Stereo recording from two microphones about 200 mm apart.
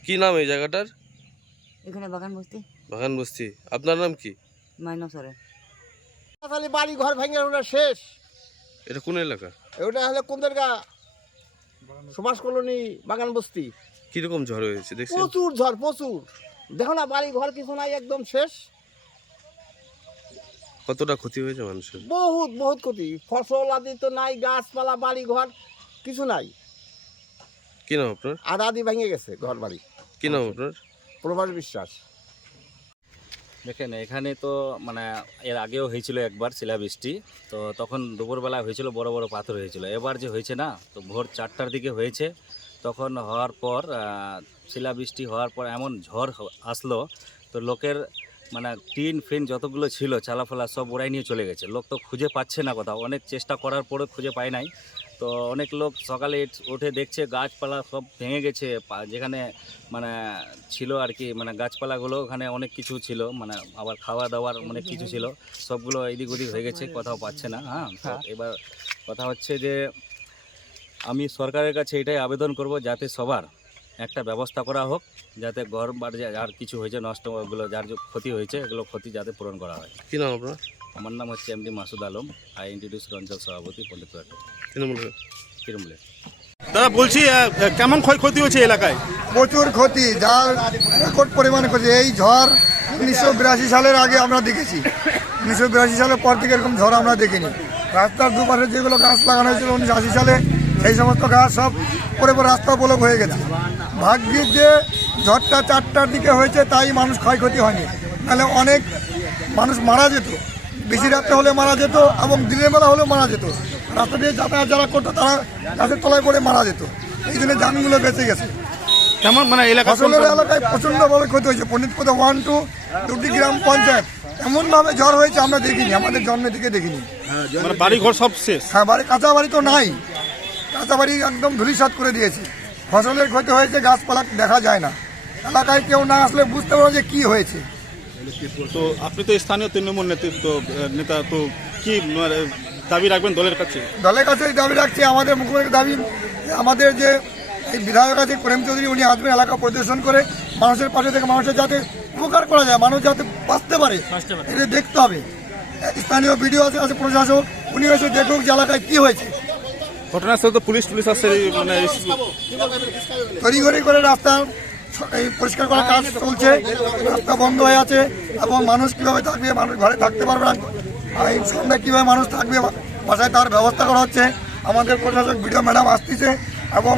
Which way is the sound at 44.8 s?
5° left (ahead or behind).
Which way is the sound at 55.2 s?
15° left (ahead or behind).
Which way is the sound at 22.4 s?
25° left (ahead or behind).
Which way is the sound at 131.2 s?
10° left (ahead or behind).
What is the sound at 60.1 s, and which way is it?
Speech, 5° left (ahead or behind).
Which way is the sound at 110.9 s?
15° left (ahead or behind).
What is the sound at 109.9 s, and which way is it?
Speech, 15° left (ahead or behind).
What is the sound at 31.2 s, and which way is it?
Speech, 25° left (ahead or behind).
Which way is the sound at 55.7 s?
Centre (ahead or behind).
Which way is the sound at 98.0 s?
10° left (ahead or behind).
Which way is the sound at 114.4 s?
Centre (ahead or behind).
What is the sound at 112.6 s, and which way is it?
A man's voice, 5° left (ahead or behind).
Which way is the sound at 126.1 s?
5° left (ahead or behind).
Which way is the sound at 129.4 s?
5° left (ahead or behind).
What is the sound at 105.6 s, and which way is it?
Speech, 10° left (ahead or behind).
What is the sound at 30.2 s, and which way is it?
Speech, 5° left (ahead or behind).